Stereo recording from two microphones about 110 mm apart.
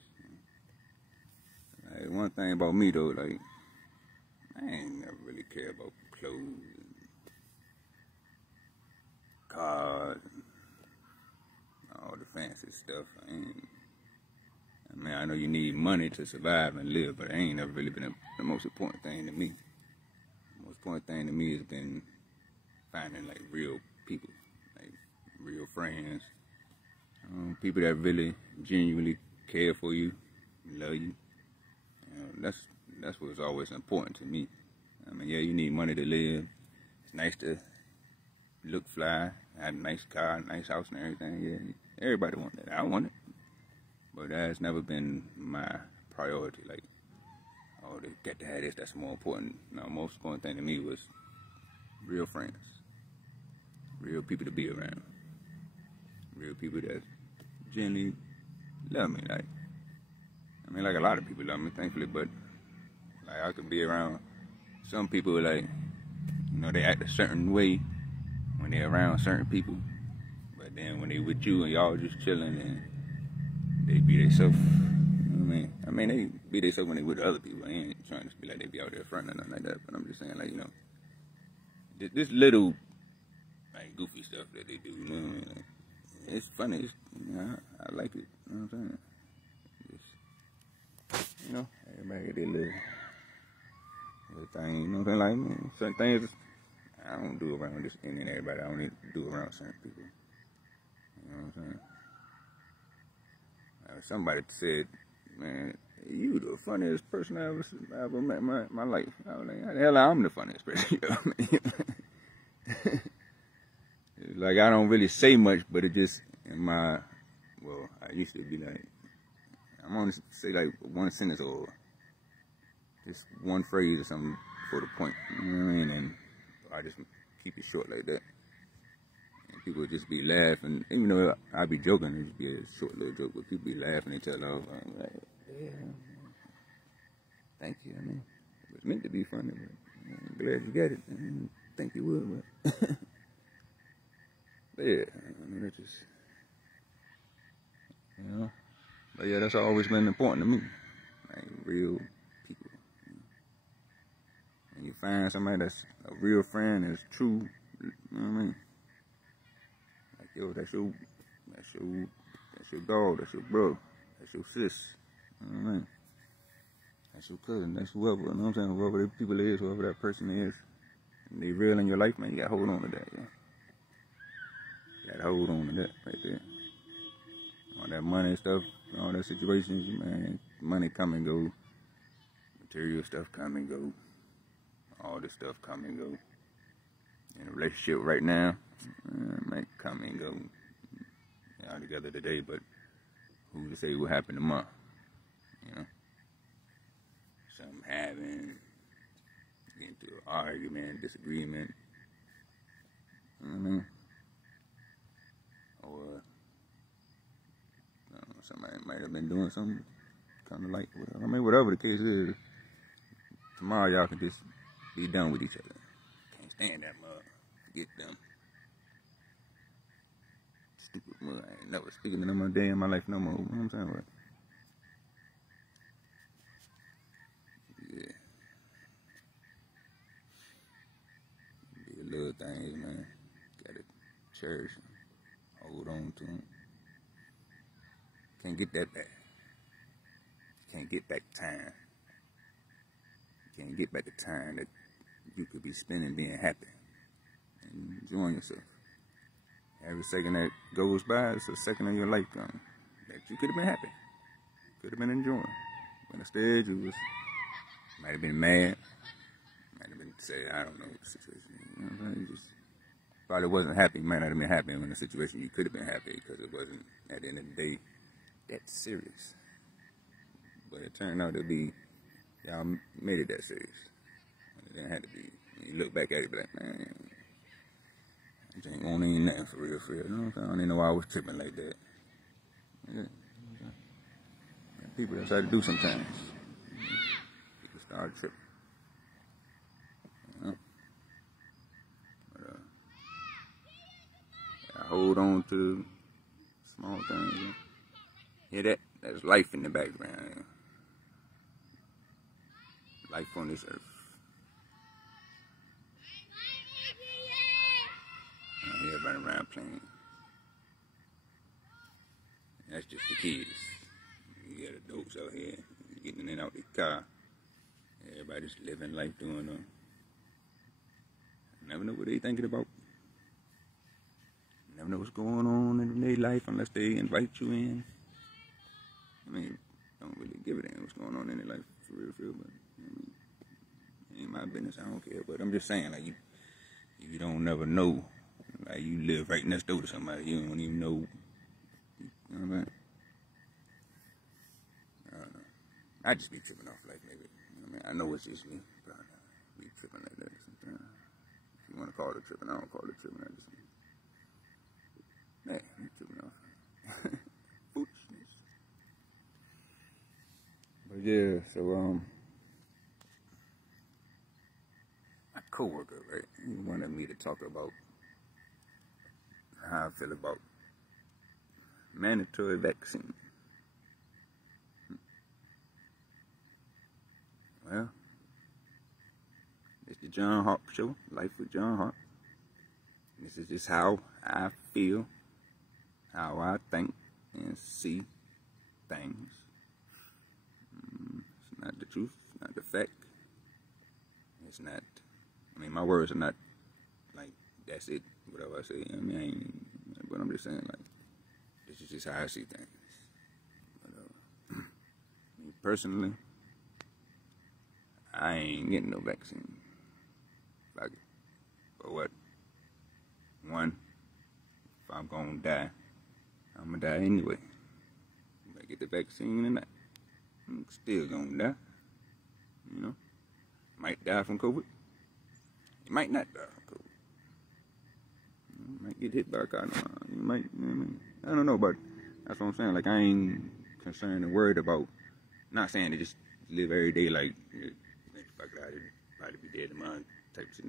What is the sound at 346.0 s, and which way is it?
Speech, 30° left (ahead or behind).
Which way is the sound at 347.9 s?
35° left (ahead or behind).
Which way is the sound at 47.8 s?
15° left (ahead or behind).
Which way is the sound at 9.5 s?
25° left (ahead or behind).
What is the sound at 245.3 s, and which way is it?
Speech, 30° left (ahead or behind).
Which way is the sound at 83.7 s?
15° left (ahead or behind).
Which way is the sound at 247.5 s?
35° left (ahead or behind).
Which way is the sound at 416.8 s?
5° left (ahead or behind).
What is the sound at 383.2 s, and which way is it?
Speech, 25° left (ahead or behind).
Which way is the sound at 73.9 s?
15° left (ahead or behind).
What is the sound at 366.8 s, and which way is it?
Speech, 40° left (ahead or behind).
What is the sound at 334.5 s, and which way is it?
Speech, 25° left (ahead or behind).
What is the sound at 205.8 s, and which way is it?
Speech, 30° left (ahead or behind).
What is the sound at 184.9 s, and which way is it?
Speech, 20° left (ahead or behind).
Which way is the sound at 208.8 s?
35° left (ahead or behind).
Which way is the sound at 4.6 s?
20° left (ahead or behind).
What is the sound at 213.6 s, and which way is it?
Speech, 30° left (ahead or behind).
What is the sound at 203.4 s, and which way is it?
Speech, 30° left (ahead or behind).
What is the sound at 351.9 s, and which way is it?
Speech, 25° left (ahead or behind).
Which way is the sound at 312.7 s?
5° left (ahead or behind).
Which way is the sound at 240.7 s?
25° left (ahead or behind).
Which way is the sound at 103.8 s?
25° left (ahead or behind).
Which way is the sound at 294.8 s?
30° left (ahead or behind).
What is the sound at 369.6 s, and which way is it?
Speech, 40° left (ahead or behind).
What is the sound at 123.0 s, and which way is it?
Speech, 35° left (ahead or behind).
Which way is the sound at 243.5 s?
25° left (ahead or behind).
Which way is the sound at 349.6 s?
30° left (ahead or behind).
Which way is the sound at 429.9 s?
25° left (ahead or behind).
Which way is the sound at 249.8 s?
30° left (ahead or behind).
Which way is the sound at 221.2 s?
25° left (ahead or behind).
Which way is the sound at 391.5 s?
5° left (ahead or behind).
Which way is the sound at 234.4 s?
35° left (ahead or behind).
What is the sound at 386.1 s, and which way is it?
Speech, 15° left (ahead or behind).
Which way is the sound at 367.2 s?
20° left (ahead or behind).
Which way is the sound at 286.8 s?
50° left (ahead or behind).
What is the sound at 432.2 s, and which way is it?
A man's voice, 30° left (ahead or behind).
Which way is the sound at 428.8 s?
20° left (ahead or behind).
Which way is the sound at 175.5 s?
30° left (ahead or behind).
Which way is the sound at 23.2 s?
10° left (ahead or behind).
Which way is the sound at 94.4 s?
30° left (ahead or behind).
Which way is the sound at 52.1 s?
15° left (ahead or behind).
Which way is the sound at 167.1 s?
40° left (ahead or behind).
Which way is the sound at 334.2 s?
10° left (ahead or behind).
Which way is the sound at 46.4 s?
15° left (ahead or behind).